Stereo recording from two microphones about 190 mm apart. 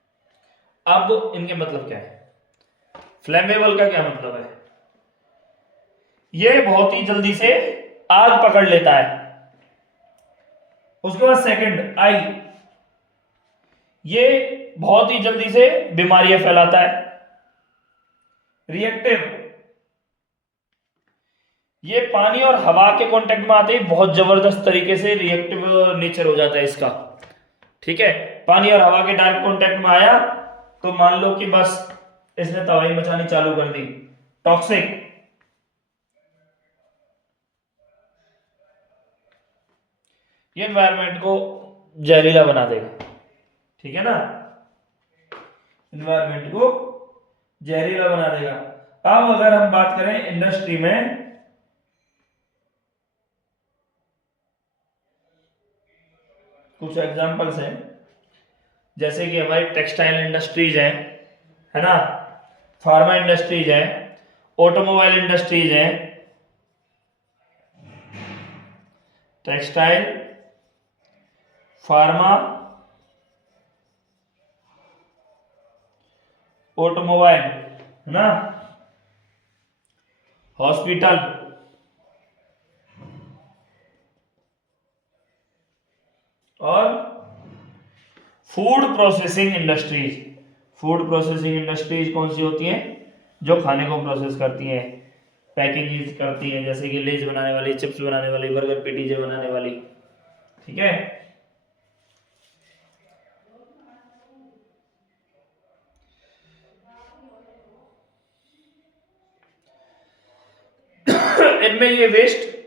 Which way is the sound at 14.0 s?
45° right (ahead or behind).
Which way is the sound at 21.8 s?
40° right (ahead or behind).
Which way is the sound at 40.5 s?
40° right (ahead or behind).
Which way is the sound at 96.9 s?
55° right (ahead or behind).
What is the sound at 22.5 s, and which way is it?
A man's voice, 35° right (ahead or behind).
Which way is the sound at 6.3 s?
45° right (ahead or behind).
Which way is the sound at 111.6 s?
60° right (ahead or behind).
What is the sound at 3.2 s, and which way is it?
A man's voice, 55° right (ahead or behind).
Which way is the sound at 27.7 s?
65° right (ahead or behind).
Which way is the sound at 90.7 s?
15° right (ahead or behind).